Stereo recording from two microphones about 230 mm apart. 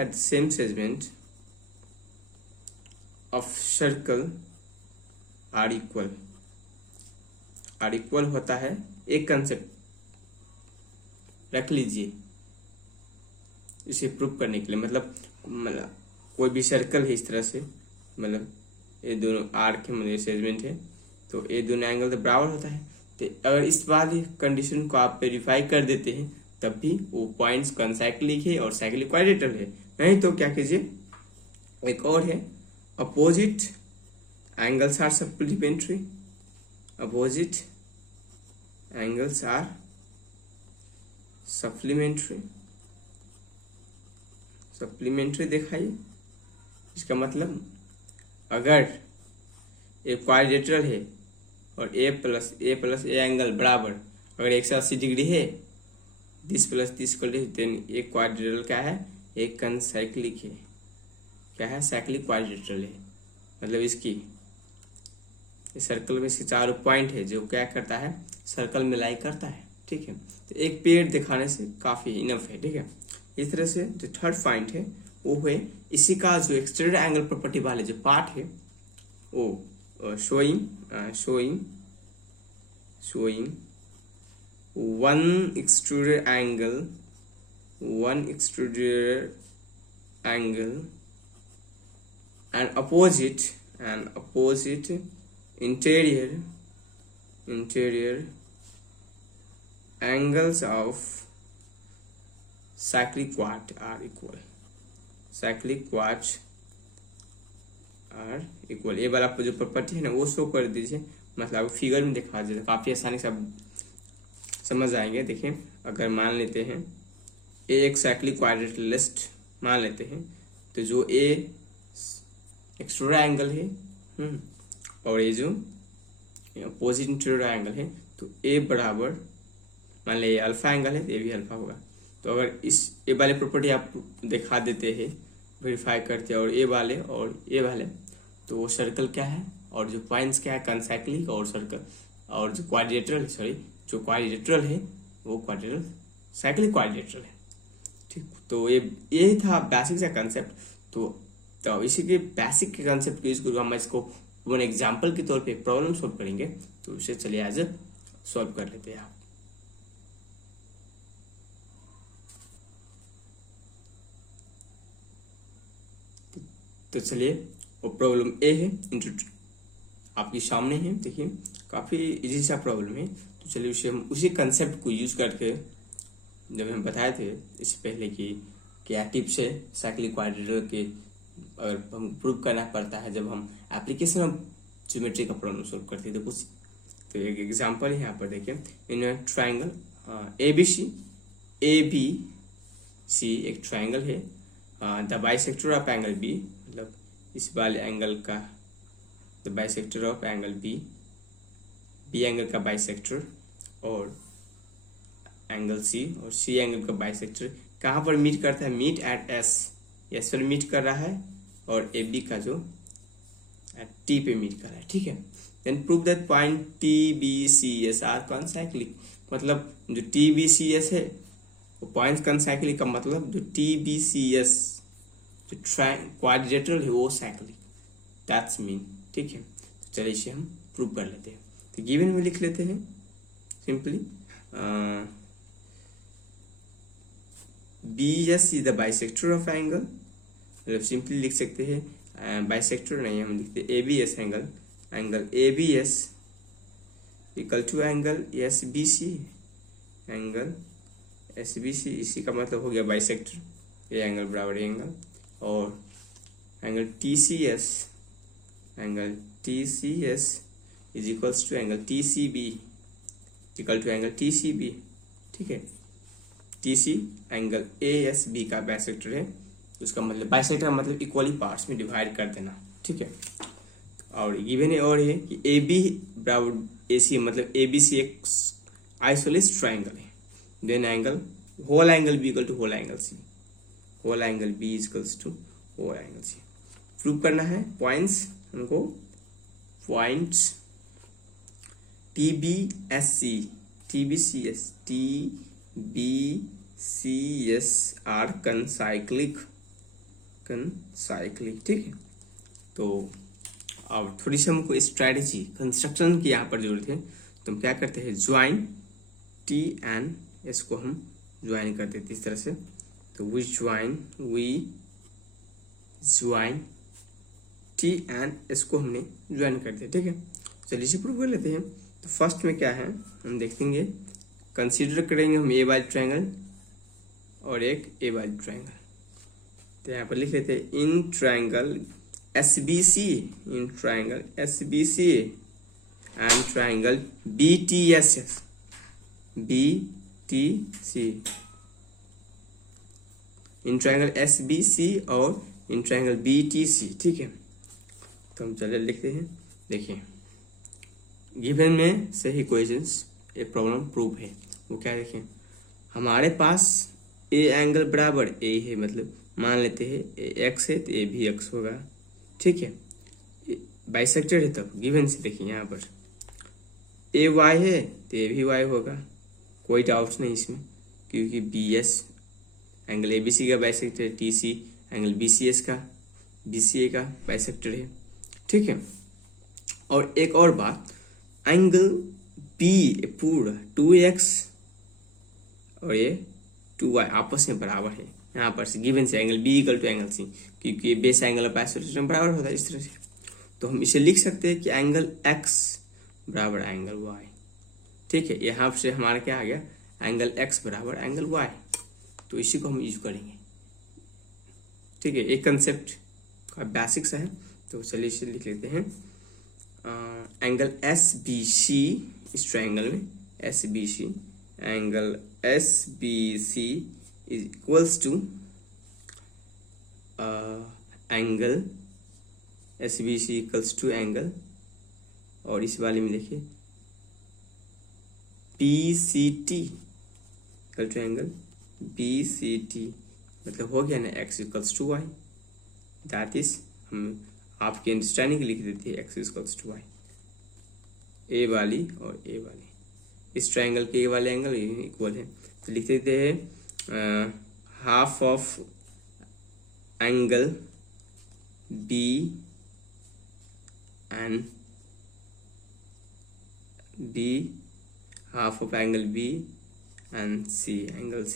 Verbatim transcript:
at the same segment of circle are equal. are equal होता है एक concept रख लीजिए इसे प्रूव करने के लिए। मतलब मतलब कोई भी सर्कल है इस तरह से, मतलब ये दोनों आर्क है, मतलब सेगमेंट है, तो ये दोनों एंगल तो बराबर होता है। तो अगर इस वाली कंडीशन को आप वेरीफाई कर देते हैं तब भी वो पॉइंट्स कॉन्साइक्लिक है और साइक्लिक क्वाड्रेटल है। नहीं तो क्या कीजिए, एक और है opposite angles are supplementary. Opposite angles are supplementary. Supplementary दिखाइए, इसका मतलब अगर ए क्वाड्रेटरल है और ए plus A plus A angle बराबर, अगर एक सौ अस्सी डिग्री है, this plus this equal to, then एक क्वाड्रेटरल क्या है, एक कनसाइक्लिक है। क्या है, साइक्लिक क्वाड्रेटरल है। मतलब इसकी इस सर्कल में इसके चारों पॉइंट है जो क्या करता है, सर्कल में लाई करता है। ठीक है, तो एक पेड़ दिखाने से काफी इनफ है। ठीक है, इस तरह से जो थर्ड पॉइंट है वो है इसी का जो एक्सटेंडेड एंगल प्रॉपर्टी वाले जो पार्ट है वो showing showing showing one extruded angle one extruded angle and opposite and opposite interior interior angles of cyclic quad are equal. cyclic quads are equal. ये वाला जो प्रॉपर्टी है ना वो शो कर दीजिए, मतलब फिगर में दिखा दीजिए, काफी आसानी से आप समझ आएंगे। देखिए, अगर मान लेते हैं ए एक साइक्लिक क्वाड्रेटलिस्ट मान लेते हैं, तो जो ए एक्सट्रूड एंगल है हम्म और ये जो अपोजिट इंटीरियर एंगल है, तो ए बराबर मान ले अल्फा एंगल है तो ये भी अल्फा होगा। तो अगर इस ए वाले प्रॉपर्टी आप दिखा देते हैं, वेरीफाई करते हैं, और ए वाले और ए वाले, तो वो सर्कल क्या है और जो पॉइंट्स क्या है, कनसाइक्लिक और सर्कल, और जो क्वाड्रेटरल सॉरी जो क्वाड्रेटरल है वो क्वाड्रेटरल साइक्लिक क्वाड्रेटरल है। ठीक, तो ये यही था बेसिक सा कंसेप्ट। तो तो इसी के बेसिक के कंसेप्ट को यूज करूँगा, हम इसको वन एग्जांपल के तौर पे प्रॉब्लम सॉल्व करेंगे। तो इसे चलिए आज सॉल्व कर लेते हैं आप। तो चलिए, वो प्रॉब्लम ए है, आपके सामने है। देखिए, काफी इजी सा प्रॉब्लम है। तो चलिए उसे हम उसी कंसेप्ट को यूज करके, जब हम बताए थे इससे पहले कि क्या टिप्स है साइक्लिक क्वाड्रेटरल के, अगर हम प्रूव करना पड़ता है जब हम एप्लीकेशन ऑफ ज्योमेट्री का प्रॉब्लम सॉल्व करते हैं। तो कुछ तो एक एग्जांपल यहाँ पर देखिए, in triangle A B C A B C एक ट्रायंगल है, the bisector of angle B, मतलब इस वाले एंगल का the bisector of angle B, B angle का बाइसेक्टर और एंगल सी, और सी एंगल का बाइसेक्टर कहाँ पर मीट करता है, मीट एट एस, एस पर मीट कर रहा है, और ए बी का जो टी पे मीट कर रहा है। ठीक है, then prove that point T B C S R concyclic. मतलब जो टी बी सी एस है वो पॉइंट कॉन्साइक्लिक का मतलब जो टी बी सी एस जो क्वाड्रेटरल है वो साइक्लिक, दैट्स मीन। ठीक है, तो चलिए इसे हम प्रूव कर लेते हैं। तो गिवन में लिख लेते हैं simply B S is the bisector of angle, मतलब सिंपली लिख सकते हैं, बाइसेक्टर नहीं हम लिखते A B S angle, angle A B S equal to angle S B C, angle S B C, इसी का मतलब हो गया बाइसेक्टर, ये एंगल बराबर एंगल, और angle T C S, angle T C S is equals to angle T C B, equal to angle T C B, ठीक है। T C angle A S B का बाइसेक्टर है, उसका मतलब bisector मतलब equally parts में divide कर देना, ठीक है। और गिवन है और है कि ए बी बराबर ए सी, मतलब ए बी सी एक आइसोलेस ट्राइंगल है, then angle whole angle B equal to whole angle C, whole angle B equals to whole angle C. Prove करना है पॉइंट्स हमको, points T B S C, T B C S, T B C S R कंसाइक्लिक, कंसाइक्लिक, ठीक है। तो अब थोड़ी सी हमको strategy construction की यहाँ पर जरूरत है, तो हम क्या करते हैं, ज्वाइन टी एंड एस को हम ज्वाइन कर देते इस तरह से, तो we join we join T and S को हमने ज्वाइन कर दिया, ठीक है। चलिए इसे प्रूव कर लेते हैं। तो फर्स्ट में क्या है हम देखेंगे, कंसीडर करेंगे हम ए वाली ट्रायंगल और एक ए वाली ट्रायंगल, तो यहाँ पर लिख लेते हैं in triangle S B C, in triangle S B C and triangle B T S S, B T C, in triangle S B C और in triangle B T C, ठीक है। तो हम चले लिखते हैं, देखिए गिवन में से ही क्वेश्चंस एक प्रॉब्लम प्रूव है, वो क्या देखें, हमारे पास ए एंगल बराबर ए है, मतलब मान लेते हैं ए एक्स है तो ए भी एक्स होगा, ठीक है। बाइसेक्टर है तब गिवन से देखिए यहाँ पर ए वाई है तो ए भी वाई होगा, कोई डाउट नहीं इसमें, क्योंकि B S angle A B C का बाइसेक्टर है, T C angle B C S का बी सी ए का बाइसेक्टर है, ठीक है। और एक और बात, एंगल बी पूरा टू एक्स और ये टू वाई आपस में बराबर है, यहाँ पर से गिवन से angle B equal to angle C, क्योंकि ये बेस एंगल ऑफ आइसोसेलेस में बराबर होता है इस तरह से, तो हम इसे लिख सकते हैं कि एंगल एक्स बराबर एंगल वाई, ठीक है। यहाँ से हमारा क्या आ गया, एंगल एक्स बराबर एंगल वाई, तो इसी को हम यूज करेंगे, ठीक है। एक कंसेप्ट का बेसिक्स है, तो चलिए इसे लिख लेते हैं, एंगल एस बी सी, इस ट्रायंगल में S B C, angle S B C is equals to angle S B C equals to angle, और इस वाले में देखिए B C T equal to angle B C T, मतलब हो गया ना x equals to Y, that is हम आपकी अंडरस्टैंडिंग लिख देते हैं एक्स इक्वल्स टू वाई, ए वाली और ए वाली, इस ट्रायंगल के ए वाले एंगल इक्वल है, तो लिख देते हैं half of angle B and B, half of angle B and C, angle C.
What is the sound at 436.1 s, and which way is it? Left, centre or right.
Speech, right.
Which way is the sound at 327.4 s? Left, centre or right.
Right.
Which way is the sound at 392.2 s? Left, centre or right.
Right.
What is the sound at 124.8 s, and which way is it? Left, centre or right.
Speech, right.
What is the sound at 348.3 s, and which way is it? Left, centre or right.
A man's voice, right.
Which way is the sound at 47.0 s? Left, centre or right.
Right.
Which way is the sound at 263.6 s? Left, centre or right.
Right.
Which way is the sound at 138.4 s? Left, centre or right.
Right.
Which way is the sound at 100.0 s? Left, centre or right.
Right.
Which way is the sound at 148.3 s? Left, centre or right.
Right.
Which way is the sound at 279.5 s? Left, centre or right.
Right.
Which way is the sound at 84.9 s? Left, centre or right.
Right.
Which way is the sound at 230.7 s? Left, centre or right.
Right.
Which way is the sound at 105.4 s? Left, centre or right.
Right.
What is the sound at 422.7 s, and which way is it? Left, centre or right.
Speech, right.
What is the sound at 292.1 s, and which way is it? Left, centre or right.
Speech, right.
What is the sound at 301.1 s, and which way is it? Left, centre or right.
Speech, right.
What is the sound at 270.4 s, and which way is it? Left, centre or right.
Speech, centre.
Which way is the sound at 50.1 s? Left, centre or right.
Right.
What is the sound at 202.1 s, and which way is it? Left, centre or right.
Speech, right.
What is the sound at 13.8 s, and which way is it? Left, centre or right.
Speech, right.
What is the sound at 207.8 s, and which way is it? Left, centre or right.
Speech, right.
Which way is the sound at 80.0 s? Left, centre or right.
Right.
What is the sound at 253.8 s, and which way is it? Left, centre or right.
Speech, right.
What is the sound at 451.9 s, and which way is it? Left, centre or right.
Speech, right.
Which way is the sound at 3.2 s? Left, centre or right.
Right.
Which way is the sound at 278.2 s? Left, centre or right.
Right.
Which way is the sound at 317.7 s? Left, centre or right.
Right.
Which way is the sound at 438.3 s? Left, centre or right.
Right.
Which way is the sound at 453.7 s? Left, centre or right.
Right.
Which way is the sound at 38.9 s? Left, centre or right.
Right.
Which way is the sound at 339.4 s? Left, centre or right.
Right.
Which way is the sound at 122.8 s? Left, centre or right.
Right.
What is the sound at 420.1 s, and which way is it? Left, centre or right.
Speech, right.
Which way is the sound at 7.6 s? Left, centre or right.
Right.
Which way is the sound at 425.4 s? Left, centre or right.
Right.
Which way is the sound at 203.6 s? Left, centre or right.
Right.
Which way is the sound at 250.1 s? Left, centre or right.
Right.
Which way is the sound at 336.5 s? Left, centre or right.
Right.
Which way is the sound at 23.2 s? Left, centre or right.
Right.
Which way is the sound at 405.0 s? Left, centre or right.
Right.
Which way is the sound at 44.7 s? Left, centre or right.
Right.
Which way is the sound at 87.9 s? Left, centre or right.
Right.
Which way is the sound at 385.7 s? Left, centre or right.
Right.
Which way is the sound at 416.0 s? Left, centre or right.
Right.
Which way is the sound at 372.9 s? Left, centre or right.
Right.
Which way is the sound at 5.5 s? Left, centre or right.
Right.